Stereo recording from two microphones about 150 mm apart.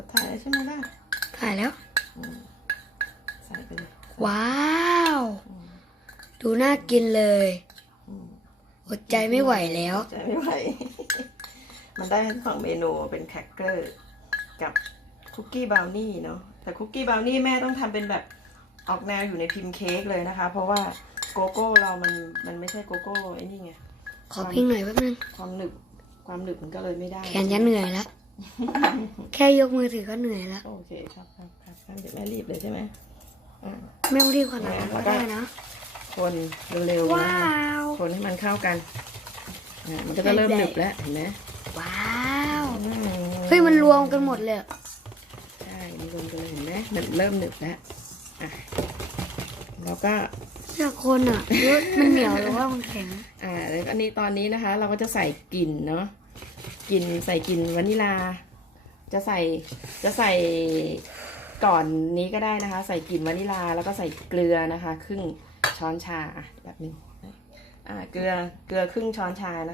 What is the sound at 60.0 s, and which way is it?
Speech, 45° left (ahead or behind).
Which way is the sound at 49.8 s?
85° left.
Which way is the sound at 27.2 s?
Centre (ahead or behind).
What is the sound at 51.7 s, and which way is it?
Speech, 5° right (ahead or behind).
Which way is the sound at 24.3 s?
Centre (ahead or behind).